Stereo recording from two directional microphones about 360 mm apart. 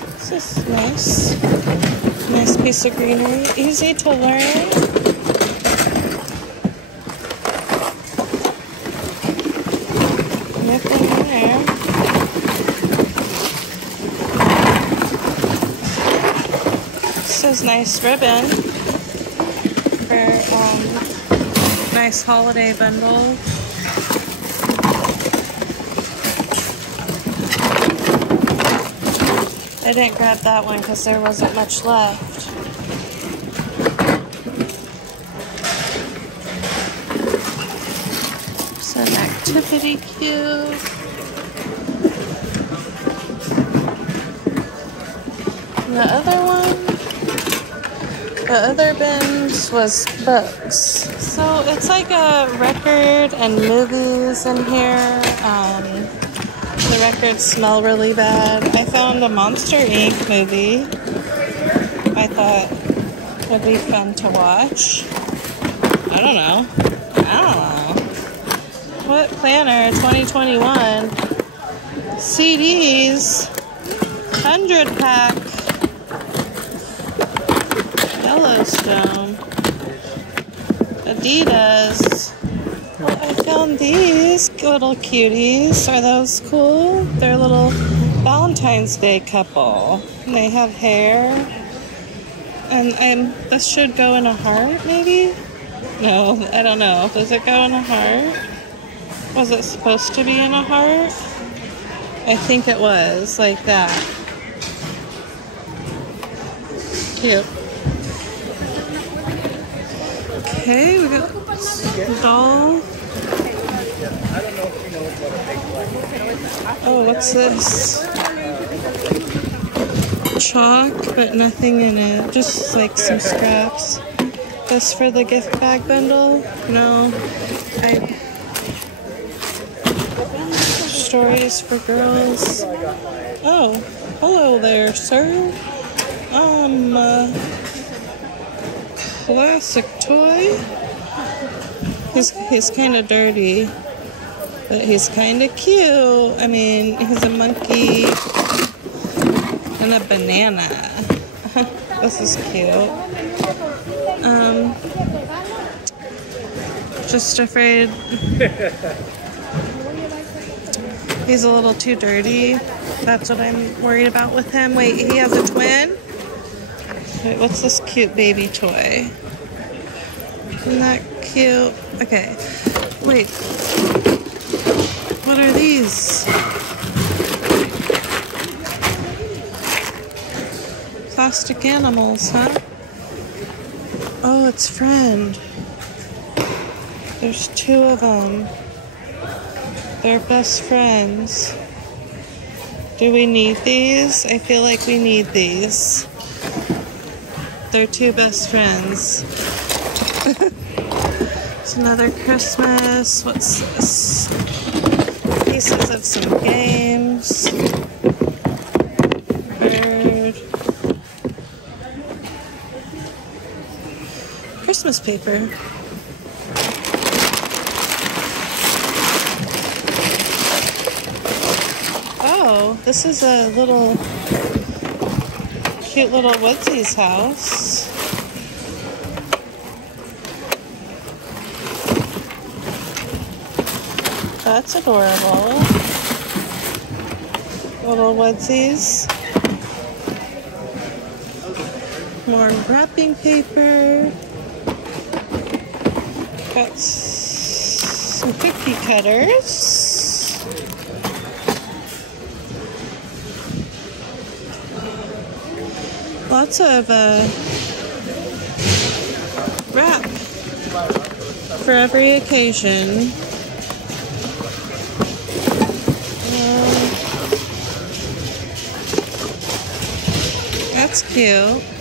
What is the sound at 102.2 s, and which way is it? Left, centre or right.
A woman's voice, centre.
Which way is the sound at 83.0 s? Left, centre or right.
Centre.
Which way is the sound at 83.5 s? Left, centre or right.
Centre.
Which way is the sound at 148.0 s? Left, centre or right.
Centre.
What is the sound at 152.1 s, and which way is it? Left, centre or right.
Speech, right.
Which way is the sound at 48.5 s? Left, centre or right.
Centre.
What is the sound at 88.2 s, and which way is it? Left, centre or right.
Speech, centre.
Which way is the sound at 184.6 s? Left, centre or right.
Right.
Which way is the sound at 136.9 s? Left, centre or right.
Right.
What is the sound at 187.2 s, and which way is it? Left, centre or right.
Speech, right.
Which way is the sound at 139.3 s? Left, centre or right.
Right.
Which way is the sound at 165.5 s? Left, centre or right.
Right.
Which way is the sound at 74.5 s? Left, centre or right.
Centre.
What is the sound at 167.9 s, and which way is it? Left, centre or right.
Speech, right.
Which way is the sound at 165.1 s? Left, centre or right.
Centre.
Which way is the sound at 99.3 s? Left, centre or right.
Centre.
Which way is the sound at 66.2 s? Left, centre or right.
Right.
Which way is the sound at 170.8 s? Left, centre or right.
Right.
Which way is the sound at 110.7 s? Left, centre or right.
Right.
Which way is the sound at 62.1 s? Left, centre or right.
Centre.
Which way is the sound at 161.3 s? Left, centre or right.
Right.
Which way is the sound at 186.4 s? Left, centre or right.
Centre.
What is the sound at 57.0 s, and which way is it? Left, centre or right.
Speech, centre.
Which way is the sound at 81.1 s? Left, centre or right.
Centre.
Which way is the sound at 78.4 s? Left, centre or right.
Right.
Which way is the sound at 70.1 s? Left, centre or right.
Centre.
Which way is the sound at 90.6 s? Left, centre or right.
Centre.